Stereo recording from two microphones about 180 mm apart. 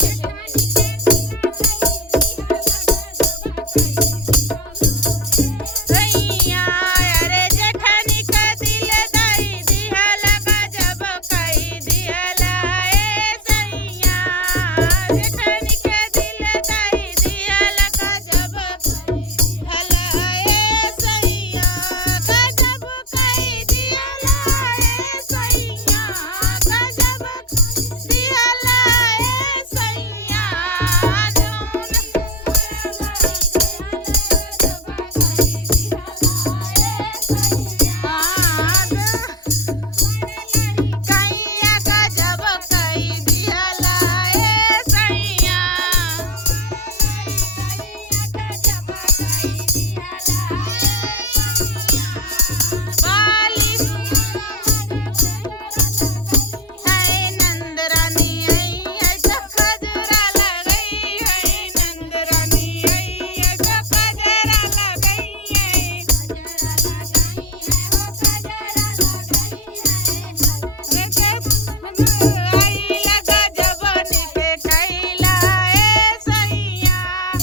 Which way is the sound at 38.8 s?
20° left (ahead or behind).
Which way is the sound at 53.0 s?
25° left (ahead or behind).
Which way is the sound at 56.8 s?
20° left (ahead or behind).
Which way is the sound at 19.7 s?
30° left (ahead or behind).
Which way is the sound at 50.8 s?
15° left (ahead or behind).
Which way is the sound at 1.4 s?
10° left (ahead or behind).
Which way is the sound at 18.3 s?
30° left (ahead or behind).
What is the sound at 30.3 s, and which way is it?
Music, 10° left (ahead or behind).